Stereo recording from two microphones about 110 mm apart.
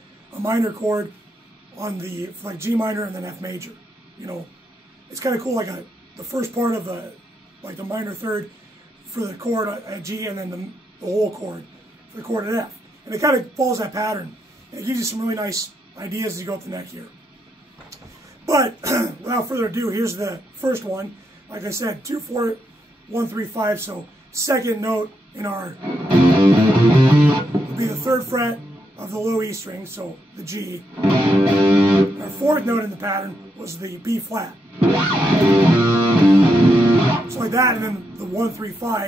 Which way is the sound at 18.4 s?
30° right (ahead or behind).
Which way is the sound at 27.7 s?
25° right (ahead or behind).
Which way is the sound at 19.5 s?
25° right (ahead or behind).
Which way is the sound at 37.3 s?
30° right (ahead or behind).